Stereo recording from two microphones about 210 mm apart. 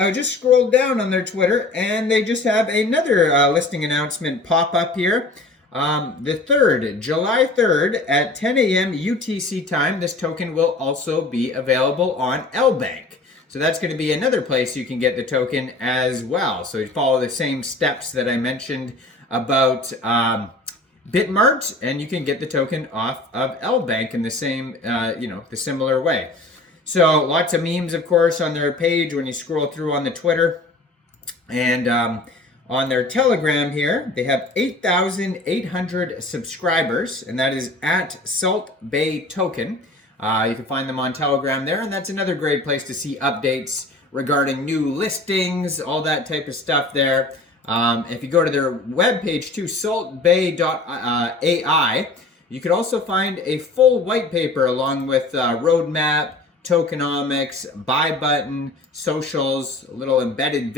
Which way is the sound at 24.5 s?
5° left (ahead or behind).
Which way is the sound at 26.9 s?
Centre (ahead or behind).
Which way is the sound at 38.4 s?
Centre (ahead or behind).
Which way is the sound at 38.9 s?
35° right (ahead or behind).